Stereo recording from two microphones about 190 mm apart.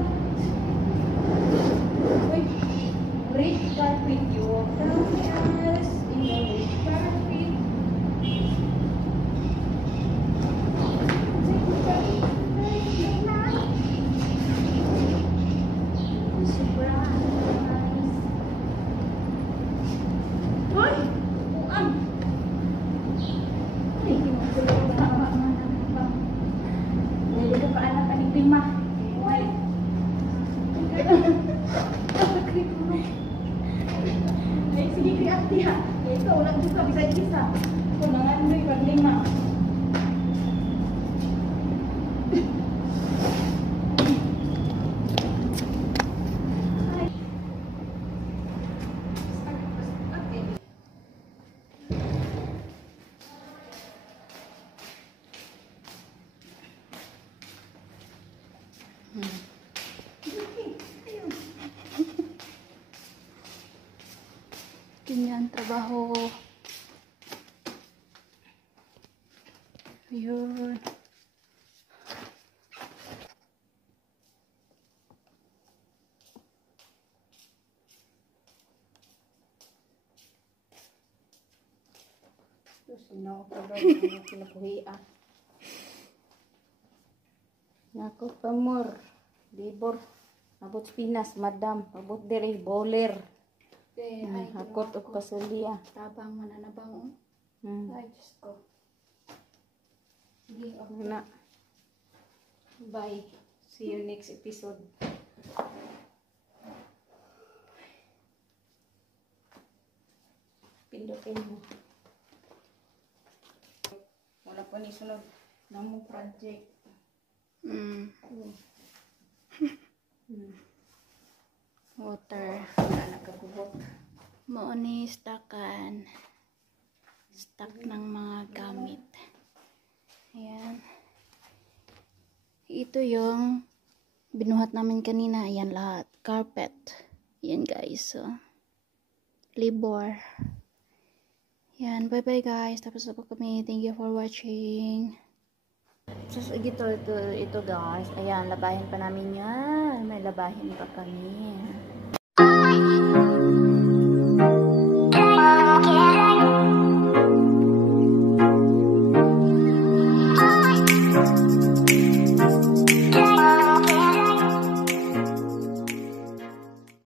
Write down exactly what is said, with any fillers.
Red carpet, you walk down the aisles in the red carpet. Surprise! Hoy! Uan! Ay, kinukulong na ako mga nakita. Hindi ka pa anak ka ni Pima. Hoy! Ay, sige kreati ha. Ito, wala buka, bisa-bisa. Kung nangandoy, pag lima. Ganyan trabaho. Ayun. Terus na ako pa rin kinabuhian. Nako pamor. Libor. Abot Pinas, madam. Abot dere bowler. Okay, hmm, hakot o kasuliya. Tabang mananabang. Hmm. Ay, Diyos ko. Sige, okay na. Bye. See you next episode. Pindutin mo. Wala pa ni sunod na mong project. Hmm. Hmm. Hmm. Water. Wala nakabubok. Mauni stakan. Stack ng mga gamit. Ayan. Ito yung binuhat namin kanina. Ayan lahat. Carpet. Ayan guys. So, libor. Ayan. Bye bye guys. Tapos na po kami. Thank you for watching. So, ito, ito, ito guys. Ayan. Labahin pa namin yan. May labahin pa kami.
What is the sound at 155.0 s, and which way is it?
Music, centre (ahead or behind).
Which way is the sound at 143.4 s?
35° right (ahead or behind).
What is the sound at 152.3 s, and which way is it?
Music, centre (ahead or behind).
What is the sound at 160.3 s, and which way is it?
Music, centre (ahead or behind).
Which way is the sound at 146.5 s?
20° right (ahead or behind).